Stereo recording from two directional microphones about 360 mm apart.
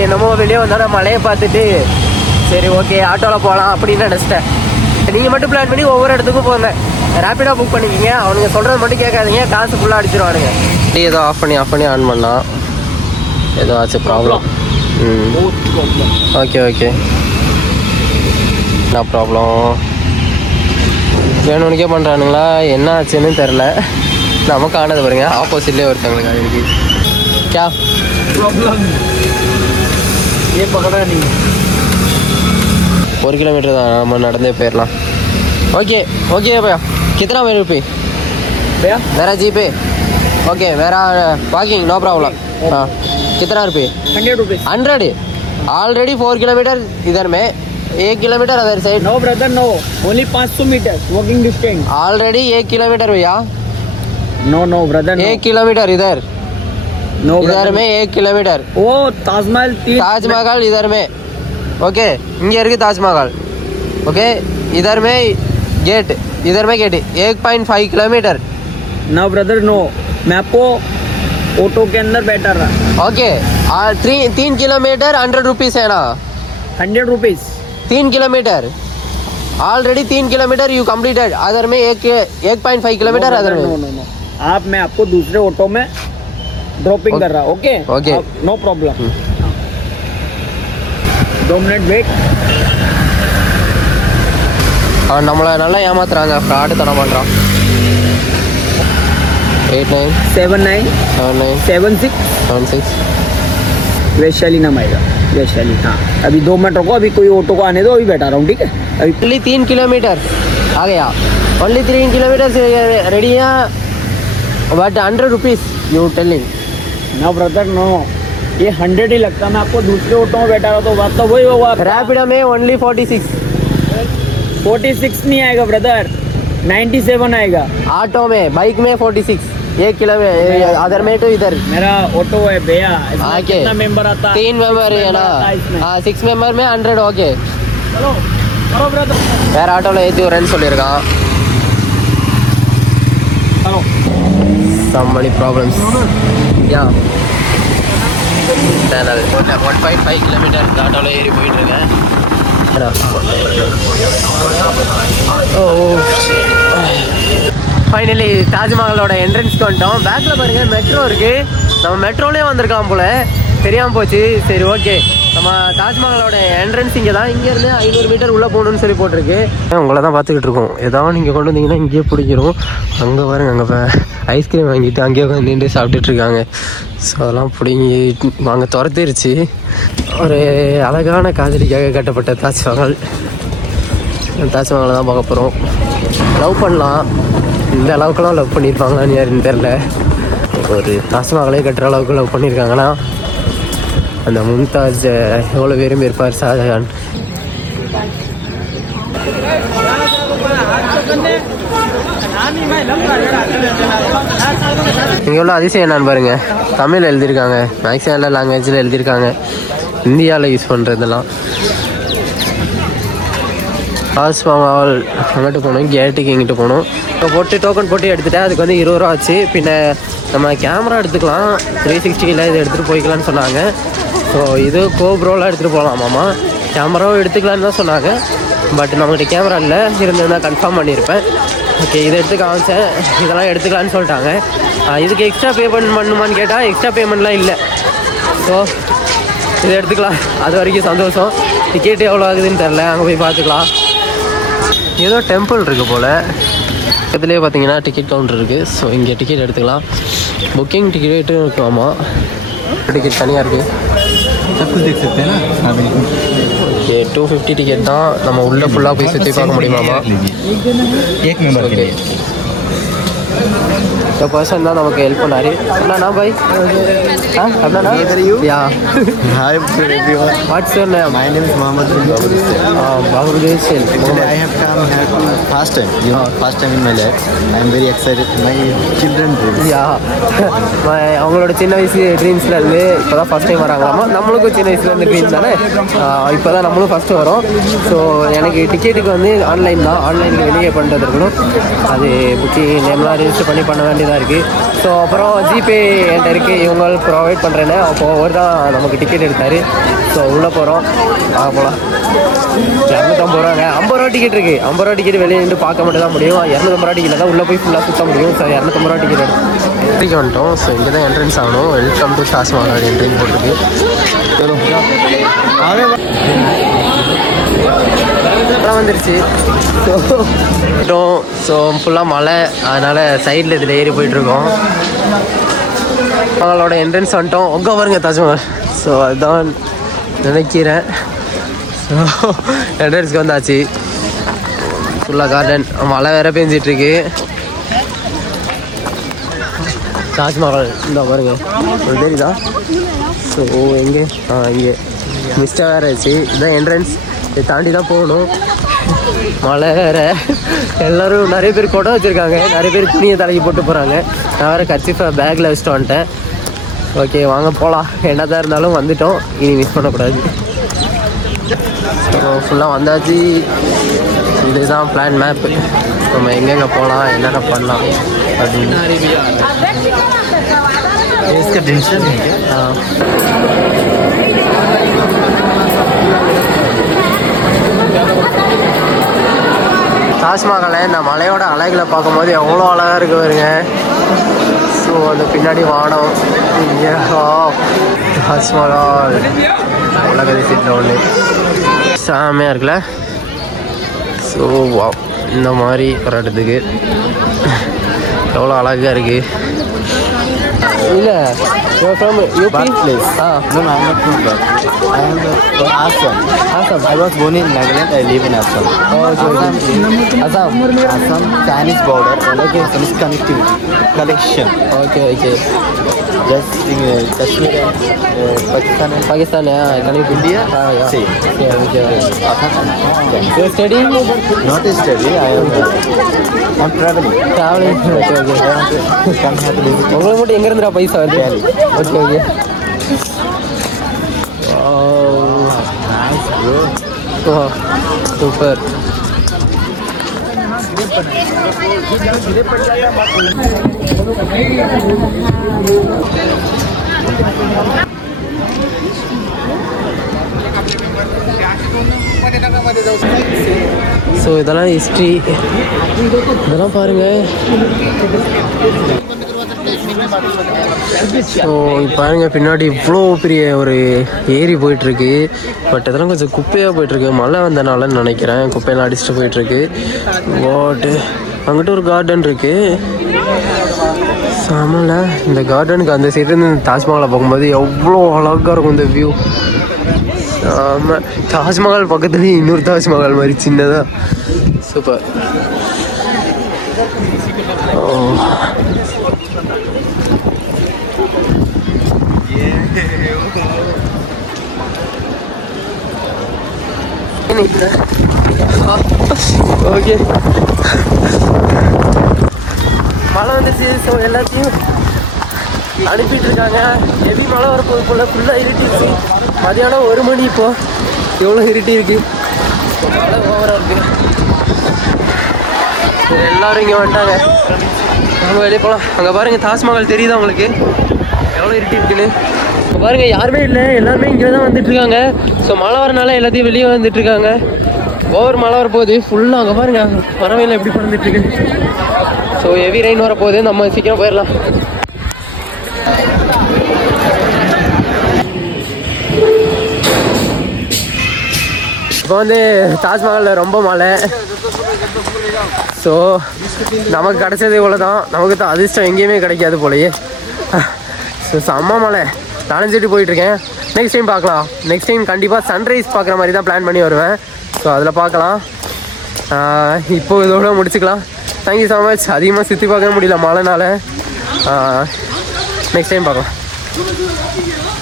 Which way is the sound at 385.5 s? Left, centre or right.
Centre.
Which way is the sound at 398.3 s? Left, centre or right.
Centre.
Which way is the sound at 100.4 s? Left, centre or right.
Centre.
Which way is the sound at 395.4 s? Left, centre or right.
Centre.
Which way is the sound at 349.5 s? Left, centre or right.
Centre.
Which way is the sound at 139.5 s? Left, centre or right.
Centre.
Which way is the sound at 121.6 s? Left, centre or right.
Centre.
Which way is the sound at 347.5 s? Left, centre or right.
Centre.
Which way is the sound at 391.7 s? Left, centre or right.
Centre.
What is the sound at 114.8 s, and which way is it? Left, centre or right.
Speech, centre.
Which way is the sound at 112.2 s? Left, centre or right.
Centre.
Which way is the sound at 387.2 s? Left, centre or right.
Centre.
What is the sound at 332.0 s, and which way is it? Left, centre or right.
Speech, centre.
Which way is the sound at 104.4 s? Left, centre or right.
Centre.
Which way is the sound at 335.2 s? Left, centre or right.
Centre.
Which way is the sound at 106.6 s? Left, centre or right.
Centre.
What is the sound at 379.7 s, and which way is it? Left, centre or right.
Speech, centre.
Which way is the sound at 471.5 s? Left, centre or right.
Centre.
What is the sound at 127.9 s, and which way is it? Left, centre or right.
Speech, centre.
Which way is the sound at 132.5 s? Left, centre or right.
Left.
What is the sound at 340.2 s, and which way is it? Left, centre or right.
Speech, centre.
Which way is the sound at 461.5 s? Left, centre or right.
Centre.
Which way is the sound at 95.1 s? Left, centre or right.
Centre.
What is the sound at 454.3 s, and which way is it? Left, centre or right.
Speech, centre.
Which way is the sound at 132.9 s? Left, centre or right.
Centre.